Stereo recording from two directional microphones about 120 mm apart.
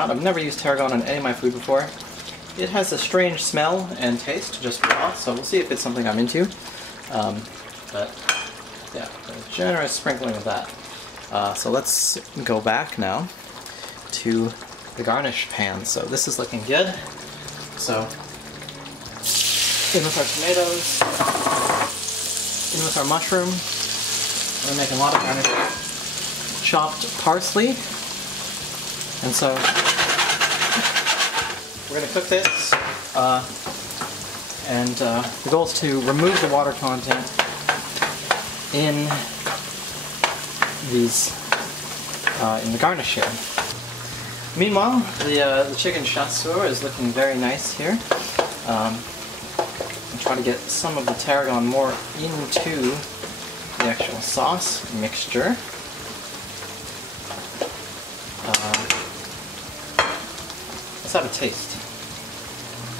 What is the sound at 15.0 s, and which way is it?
Speech, 35° left (ahead or behind).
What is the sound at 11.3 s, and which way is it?
Speech, 20° left (ahead or behind).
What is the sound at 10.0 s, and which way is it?
Speech, centre (ahead or behind).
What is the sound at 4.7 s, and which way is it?
Speech, 10° left (ahead or behind).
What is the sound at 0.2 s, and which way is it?
Speech, 10° left (ahead or behind).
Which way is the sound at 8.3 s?
10° left (ahead or behind).